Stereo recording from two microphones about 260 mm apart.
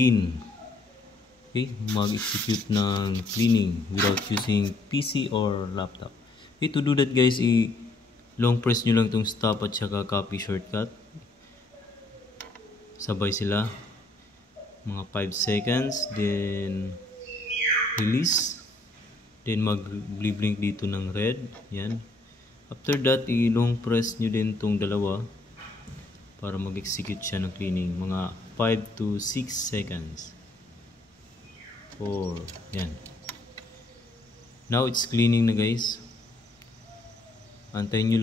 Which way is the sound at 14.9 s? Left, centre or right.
Centre.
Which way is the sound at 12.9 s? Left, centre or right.
Centre.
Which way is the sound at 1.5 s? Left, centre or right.
Centre.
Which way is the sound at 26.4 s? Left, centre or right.
Centre.